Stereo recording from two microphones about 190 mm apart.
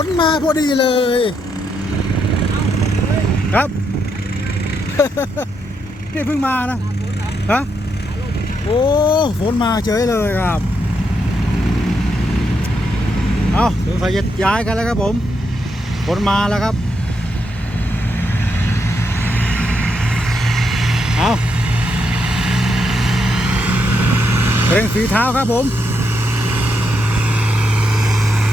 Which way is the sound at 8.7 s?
25° left (ahead or behind).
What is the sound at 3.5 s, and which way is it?
Speech, 10° left (ahead or behind).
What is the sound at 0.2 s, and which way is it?
Speech, 25° left (ahead or behind).